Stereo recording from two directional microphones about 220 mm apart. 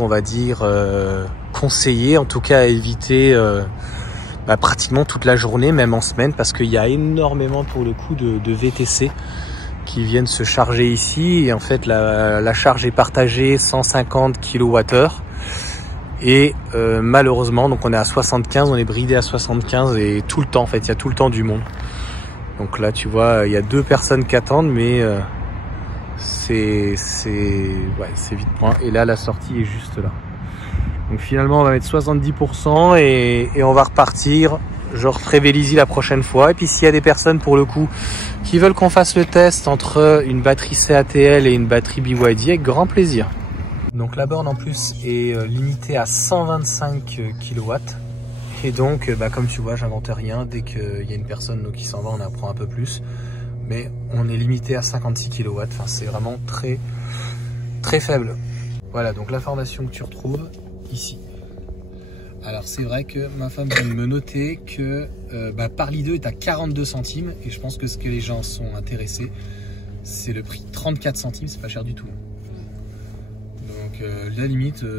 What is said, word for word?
on va dire, euh, conseillé, en tout cas à éviter euh, bah, pratiquement toute la journée, même en semaine, parce qu'il y a énormément pour le coup de, de V T C qui viennent se charger ici. Et en fait, la, la charge est partagée cent cinquante kilowattheures. Et euh, malheureusement, donc on est à soixante-quinze, on est bridé à soixante-quinze et tout le temps, en fait, il y a tout le temps du monde. Donc là, tu vois, il y a deux personnes qui attendent, mais euh, c'est ouais, c'est vite point. Et là, la sortie est juste là. Donc finalement, on va mettre soixante-dix pour cent et, et on va repartir. Je referai Vélizy la prochaine fois. Et puis s'il y a des personnes, pour le coup, qui veulent qu'on fasse le test entre une batterie C A T L et une batterie B Y D, avec grand plaisir. Donc la borne en plus est limitée à cent vingt-cinq kilowatts. Et donc, bah, comme tu vois, j'invente rien. Dès qu'il y a une personne donc, qui s'en va, on apprend un peu plus. Mais on est limité à cinquante-six kilowatts. Enfin, c'est vraiment très, très faible. Voilà, donc l'information que tu retrouves ici. Alors c'est vrai que ma femme vient de me noter que euh, bah, Parly deux est à quarante-deux centimes. Et je pense que ce que les gens sont intéressés, c'est le prix trente-quatre centimes. C'est pas cher du tout. Donc euh, la limite... Euh,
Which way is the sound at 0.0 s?
15° left (ahead or behind).